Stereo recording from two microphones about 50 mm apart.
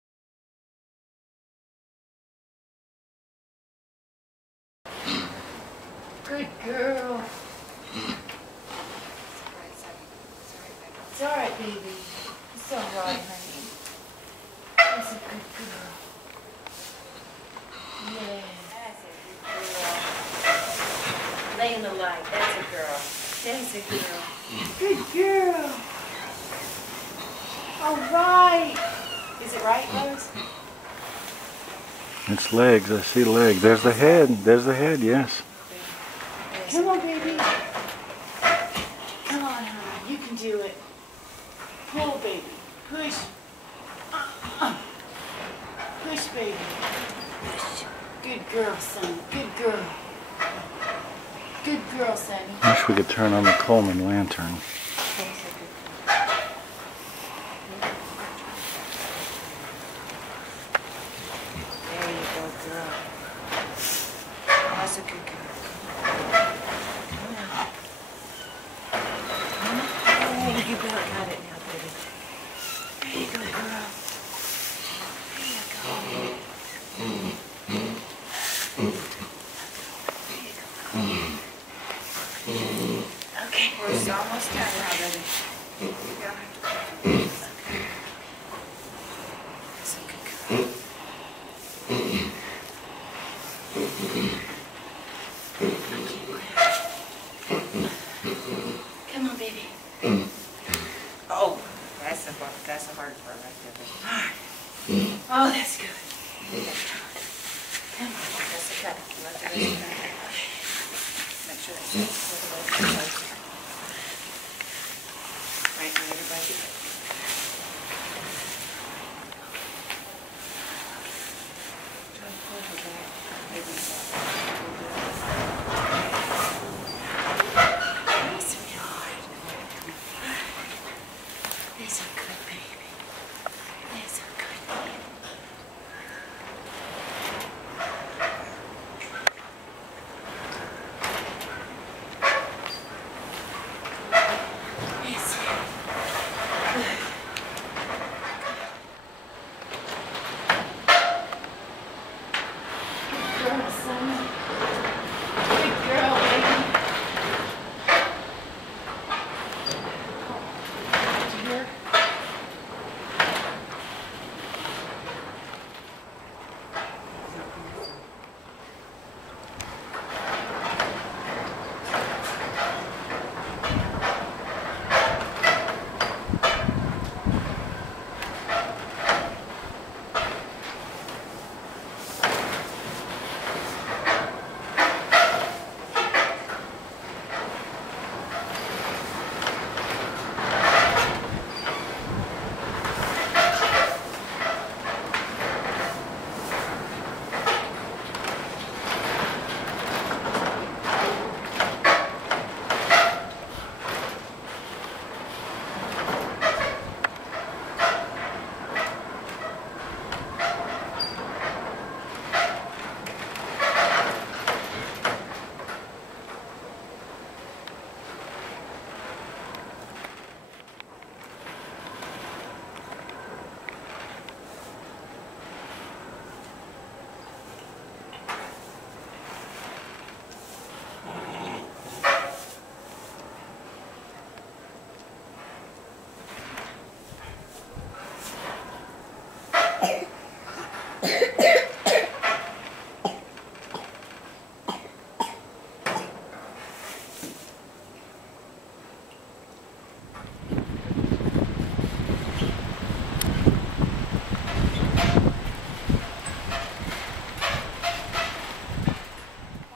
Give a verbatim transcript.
Good girl. It's all right, baby. It's all right, honey. That's a good girl. Yeah. That's a good girl. Lay in the light. That's a girl. That's a girl. Good girl. All right. Is it right, Rose? It's legs. I see legs. There's the head. There's the head, yes. Come on, baby. Come on, honey. You can do it. Pull, baby. Push. Uh, uh. Push, baby. Push. Good girl, son. Good girl. Good girl, son. I wish we could turn on the Coleman lantern. There you go, girl. That's a good girl. You about got it now, baby. There you go, girl. There you go. There you go. Okay, we're almost done now, baby. Here you go. Okay. That's a good girl. Come on, baby. Oh, that's a that's a hard part right there. Hard. Oh, that's good. Come on, that's a cut. Make sure that's it. Right now, everybody. Try to pull her back. Maybe so. There's a good baby. There's a good baby. Yes. Good. Good girl, son. Good girl, baby. Here.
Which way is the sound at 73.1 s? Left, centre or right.
Centre.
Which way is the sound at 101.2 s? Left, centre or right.
Centre.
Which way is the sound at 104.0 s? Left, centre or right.
Centre.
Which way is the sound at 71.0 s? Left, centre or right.
Centre.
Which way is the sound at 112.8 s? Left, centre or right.
Centre.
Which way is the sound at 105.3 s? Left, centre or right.
Centre.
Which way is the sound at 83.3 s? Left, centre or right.
Centre.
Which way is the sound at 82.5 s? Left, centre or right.
Centre.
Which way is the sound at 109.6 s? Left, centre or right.
Centre.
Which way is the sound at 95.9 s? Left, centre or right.
Centre.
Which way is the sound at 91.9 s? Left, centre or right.
Centre.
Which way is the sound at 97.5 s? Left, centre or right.
Left.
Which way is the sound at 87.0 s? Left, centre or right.
Left.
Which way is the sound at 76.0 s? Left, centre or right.
Centre.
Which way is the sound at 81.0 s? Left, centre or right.
Left.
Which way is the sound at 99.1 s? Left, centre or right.
Centre.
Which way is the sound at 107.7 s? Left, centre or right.
Centre.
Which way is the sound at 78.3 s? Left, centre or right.
Centre.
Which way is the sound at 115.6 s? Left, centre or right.
Centre.